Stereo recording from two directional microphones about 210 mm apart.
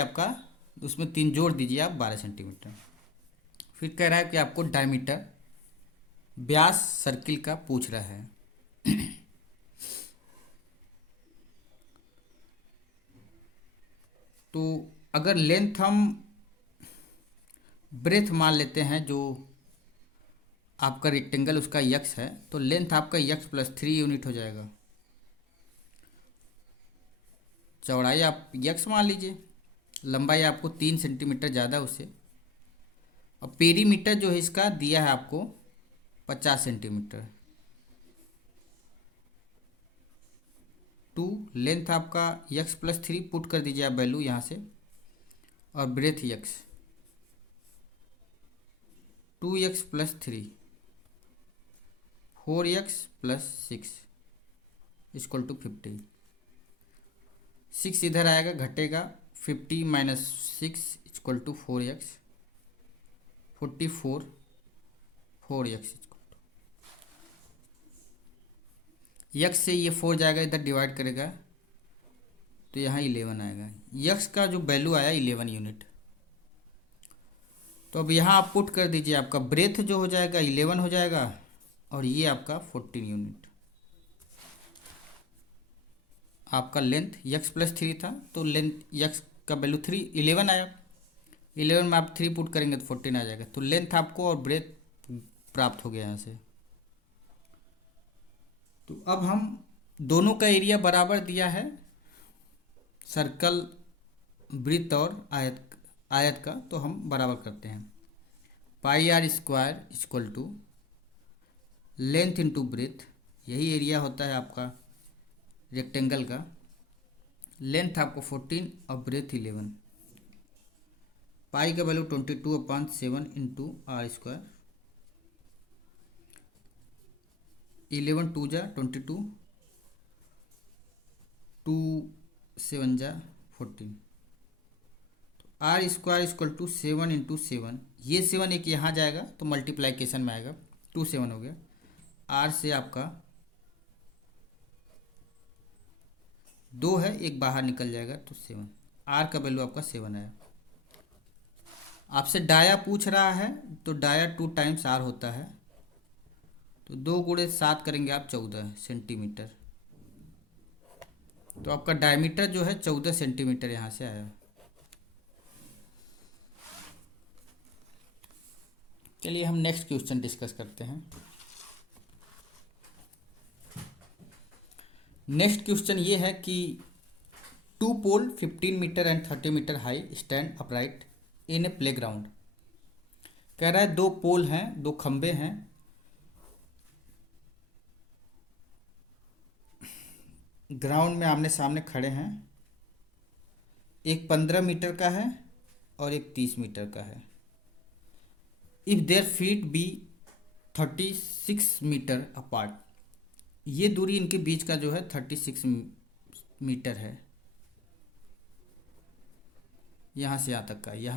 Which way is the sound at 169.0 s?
25° left (ahead or behind).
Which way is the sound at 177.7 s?
25° left (ahead or behind).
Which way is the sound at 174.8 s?
30° left (ahead or behind).